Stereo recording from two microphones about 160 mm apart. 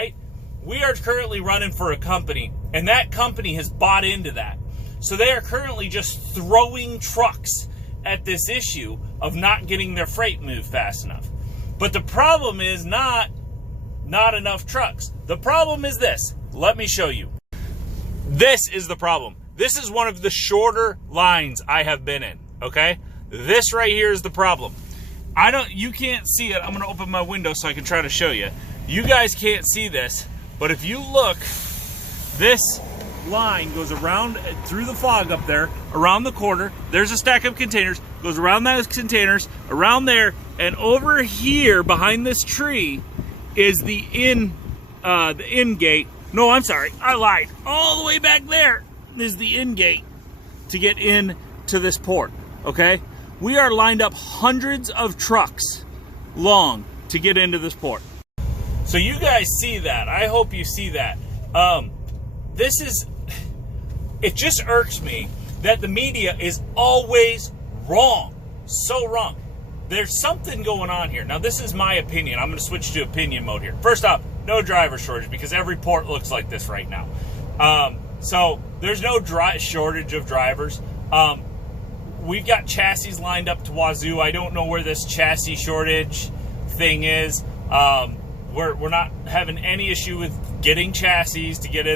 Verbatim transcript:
We are currently running for a company, and that company has bought into that. So they are currently just throwing trucks at this issue of not getting their freight moved fast enough. But the problem is not, not enough trucks. The problem is this. Let me show you. This is the problem. This is one of the shorter lines I have been in, okay? This right here is the problem. I don't, you can't see it. I'm gonna open my window so I can try to show you. You guys can't see this, but if you look, this line goes around through the fog up there, around the corner. There's a stack of containers, goes around those containers, around there, and over here behind this tree is the in, uh, the in gate. No, I'm sorry, I lied. All the way back there is the in gate to get in to this port, okay? We are lined up hundreds of trucks long to get into this port. So you guys see that. I hope you see that. Um, this is, it just irks me that the media is always wrong. So wrong. There's something going on here. Now, this is my opinion. I'm going to switch to opinion mode here. First off, no driver shortage because every port looks like this right now. Um, so there's no dry shortage of drivers. Um, we've got chassis lined up to wazoo. I don't know where this chassis shortage thing is. Um, we're, we're not having any issue with getting chassis to get in.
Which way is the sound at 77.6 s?
5° left (ahead or behind).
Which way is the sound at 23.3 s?
5° left (ahead or behind).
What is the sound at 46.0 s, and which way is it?
Speech, 15° left (ahead or behind).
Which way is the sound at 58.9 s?
Centre (ahead or behind).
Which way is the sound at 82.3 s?
5° left (ahead or behind).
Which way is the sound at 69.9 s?
5° left (ahead or behind).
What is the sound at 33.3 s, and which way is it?
Speech, 15° right (ahead or behind).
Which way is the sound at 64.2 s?
5° left (ahead or behind).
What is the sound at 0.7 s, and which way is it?
Speech, centre (ahead or behind).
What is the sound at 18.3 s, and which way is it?
Speech, 5° left (ahead or behind).